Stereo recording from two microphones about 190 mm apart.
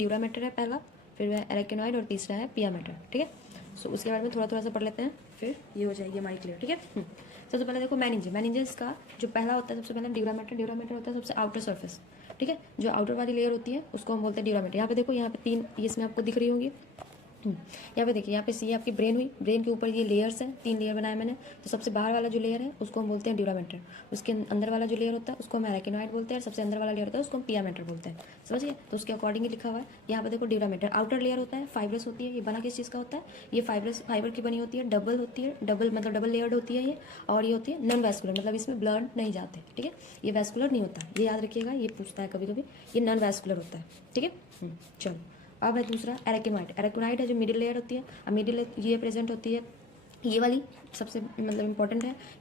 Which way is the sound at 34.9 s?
50° left (ahead or behind).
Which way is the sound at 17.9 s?
45° left (ahead or behind).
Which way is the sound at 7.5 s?
40° left (ahead or behind).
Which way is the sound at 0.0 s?
45° left (ahead or behind).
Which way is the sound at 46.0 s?
45° left (ahead or behind).